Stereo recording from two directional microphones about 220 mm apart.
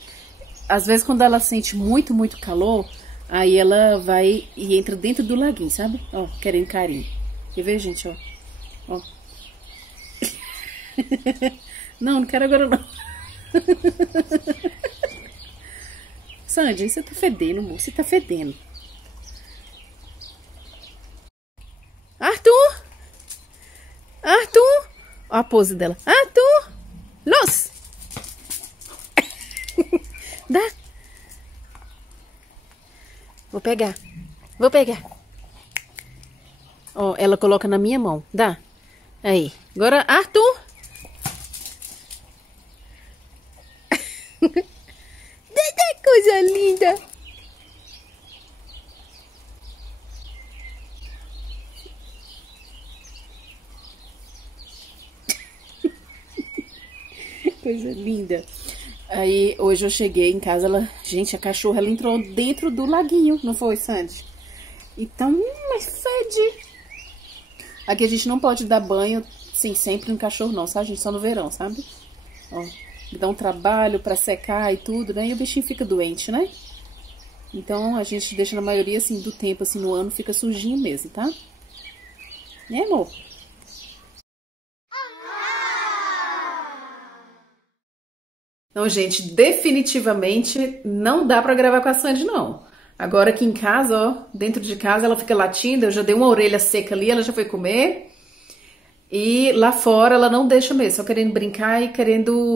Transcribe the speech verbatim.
Às vezes quando ela sente muito, muito calor, aí ela vai e entra dentro do laguinho, sabe? Ó, querendo carinho. Quer ver, gente, ó? Ó. Não, não quero agora não. Sandy, você tá fedendo, amor. Você tá fedendo. Arthur! Arthur! Ó a pose dela. Arthur! Luz! Dá. Vou pegar. Vou pegar. Ó, ela coloca na minha mão. Dá. Aí. Agora, Arthur. Que coisa linda. Coisa linda. Aí, hoje eu cheguei em casa, ela... Gente, a cachorra, ela entrou dentro do laguinho, não foi, Sandy? Então, hum, mas fede. Aqui a gente não pode dar banho, sim, sempre no cachorro não, sabe? A gente só no verão, sabe? Ó, dá um trabalho pra secar e tudo, né? E o bichinho fica doente, né? Então, a gente deixa na maioria, assim, do tempo, assim, no ano, fica sujinho mesmo, tá? Né, amor? Não, gente, definitivamente não dá pra gravar com a Sandy, não. Agora aqui em casa, ó, dentro de casa, ela fica latindo, eu já dei uma orelha seca ali, ela já foi comer. E lá fora ela não deixa mesmo, só querendo brincar e querendo...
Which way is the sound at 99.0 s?
5° right (ahead or behind).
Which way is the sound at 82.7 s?
25° right (ahead or behind).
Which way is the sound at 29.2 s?
Centre (ahead or behind).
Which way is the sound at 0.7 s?
10° right (ahead or behind).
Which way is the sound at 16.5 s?
35° right (ahead or behind).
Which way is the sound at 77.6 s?
15° right (ahead or behind).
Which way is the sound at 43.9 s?
Centre (ahead or behind).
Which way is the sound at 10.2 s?
35° right (ahead or behind).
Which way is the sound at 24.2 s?
Centre (ahead or behind).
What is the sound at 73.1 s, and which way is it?
Speech, 20° right (ahead or behind).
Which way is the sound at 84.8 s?
20° left (ahead or behind).